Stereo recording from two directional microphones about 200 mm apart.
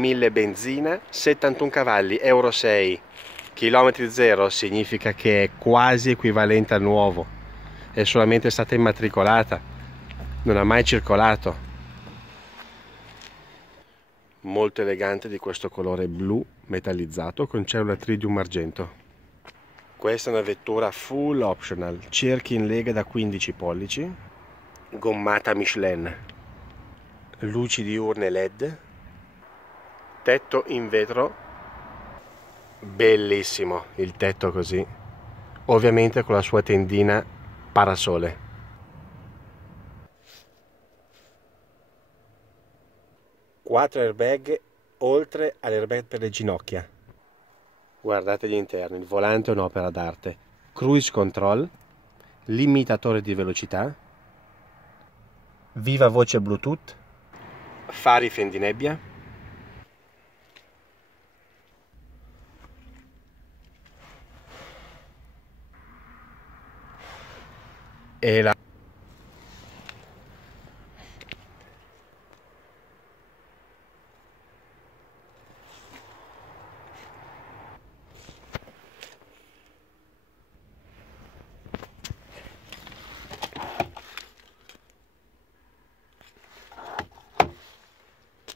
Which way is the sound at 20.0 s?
Centre (ahead or behind).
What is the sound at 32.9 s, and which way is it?
Speech, 5° left (ahead or behind).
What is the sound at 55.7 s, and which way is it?
Speech, 20° right (ahead or behind).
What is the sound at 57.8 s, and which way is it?
Speech, 5° left (ahead or behind).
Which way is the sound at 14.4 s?
Centre (ahead or behind).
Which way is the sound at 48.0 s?
30° right (ahead or behind).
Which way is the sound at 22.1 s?
Centre (ahead or behind).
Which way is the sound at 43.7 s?
20° right (ahead or behind).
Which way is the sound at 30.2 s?
10° left (ahead or behind).